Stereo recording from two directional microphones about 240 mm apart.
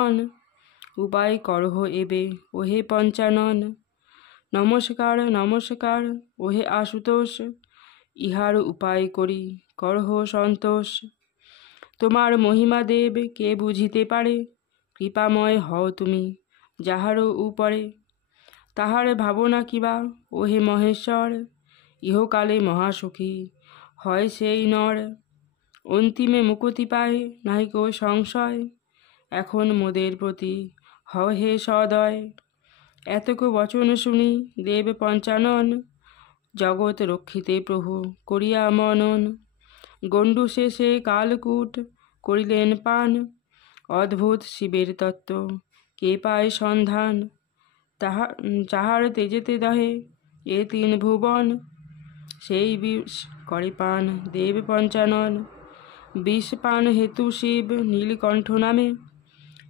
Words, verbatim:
উপায় করহ এবে ওহে পঞ্চানন। নমস্কার নমস্কার ওহে আশুতোষ, ইহার উপায় করি করহ সন্তোষ। তোমার মহিমা দেব কে বুঝিতে পারে, কৃপাময় হও তুমি যাহারও উপরে। তাহার ভাবনা কিবা ওহে মহেশ্বর, ইহকালে মহাসুখী হয় সেই নর। অন্তিমে মুকুতি পায় নাহিক সংশয়, এখন মোদের প্রতি হও হে সদয়। এতক বচন শুনি দেব পঞ্চানন, জগৎ রক্ষিতে প্রভু করিয়া মনন। গণ্ডু শেষে কালকূট করিলেন পান, অদ্ভুত শিবের তত্ত্ব কে পায় সন্ধান। তাহা যাহার তেজেতে দহে এ তিন ভুবন, সেই বিষ করে পান দেব পঞ্চানন। বিষ পান হেতু শিব নীলকণ্ঠ নামে,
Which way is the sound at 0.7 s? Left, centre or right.
Left.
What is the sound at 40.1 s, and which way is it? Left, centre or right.
Speech, left.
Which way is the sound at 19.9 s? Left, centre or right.
Left.